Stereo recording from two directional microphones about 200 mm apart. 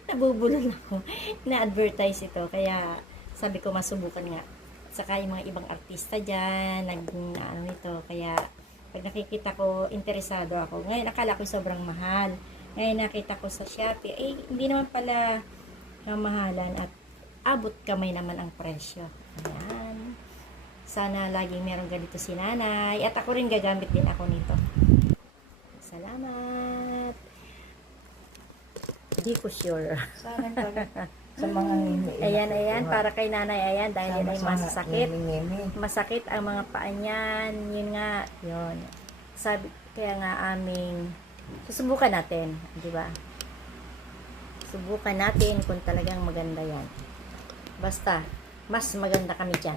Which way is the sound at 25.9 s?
35° left (ahead or behind).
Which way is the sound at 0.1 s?
35° left (ahead or behind).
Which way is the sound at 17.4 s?
30° left (ahead or behind).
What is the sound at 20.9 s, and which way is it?
Speech, 35° left (ahead or behind).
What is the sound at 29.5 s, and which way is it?
A woman's voice, 5° left (ahead or behind).